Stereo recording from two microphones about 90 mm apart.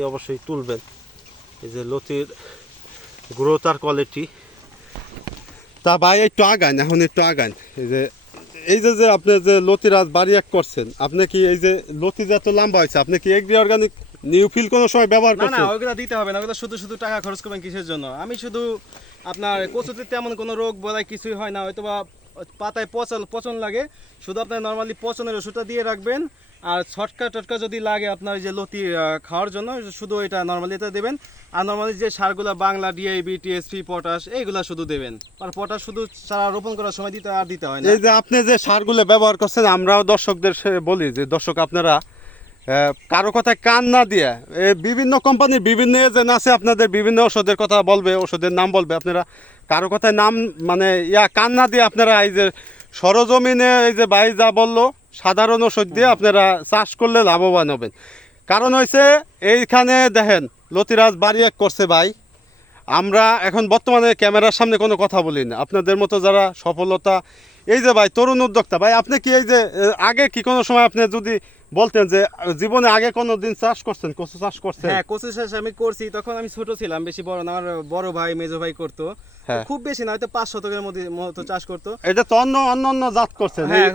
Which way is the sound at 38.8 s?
70° left (ahead or behind).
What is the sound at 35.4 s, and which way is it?
Speech, 20° right (ahead or behind).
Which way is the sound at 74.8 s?
30° right (ahead or behind).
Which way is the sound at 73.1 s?
5° left (ahead or behind).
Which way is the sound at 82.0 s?
15° left (ahead or behind).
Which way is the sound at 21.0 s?
15° right (ahead or behind).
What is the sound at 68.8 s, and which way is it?
Speech, 30° left (ahead or behind).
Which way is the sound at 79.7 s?
35° right (ahead or behind).